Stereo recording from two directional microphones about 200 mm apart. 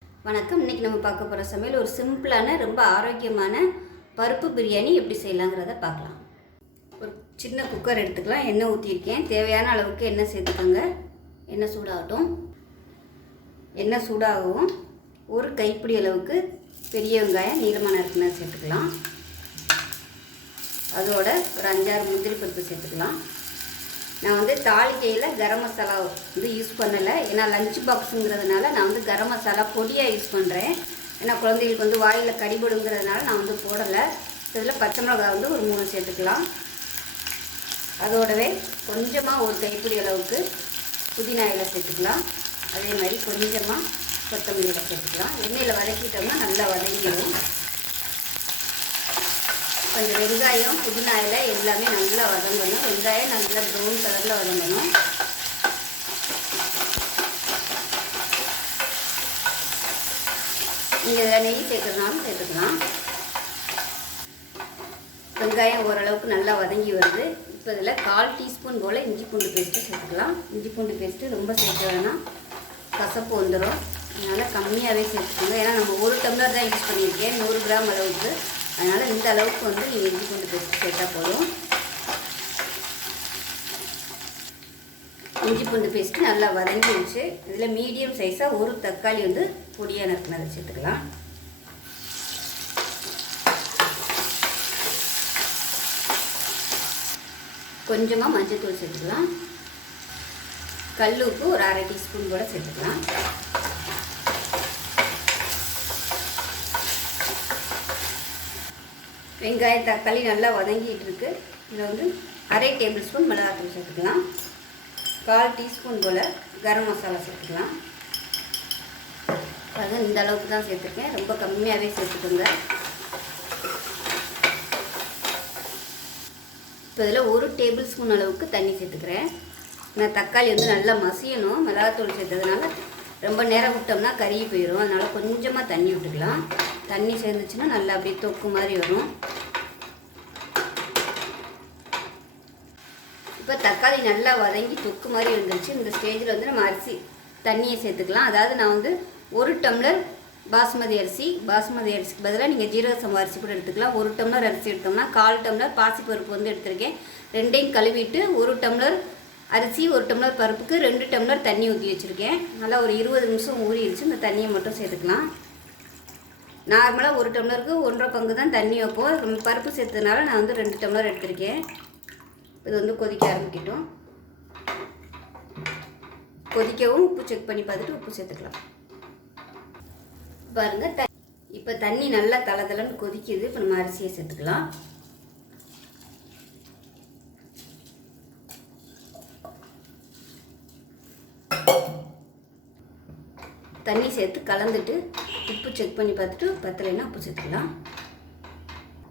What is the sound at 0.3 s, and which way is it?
A woman's voice, 55° left (ahead or behind).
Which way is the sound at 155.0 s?
55° left (ahead or behind).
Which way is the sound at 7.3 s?
50° left (ahead or behind).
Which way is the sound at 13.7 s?
50° left (ahead or behind).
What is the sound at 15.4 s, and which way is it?
A woman's voice, 55° left (ahead or behind).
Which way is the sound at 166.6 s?
50° left (ahead or behind).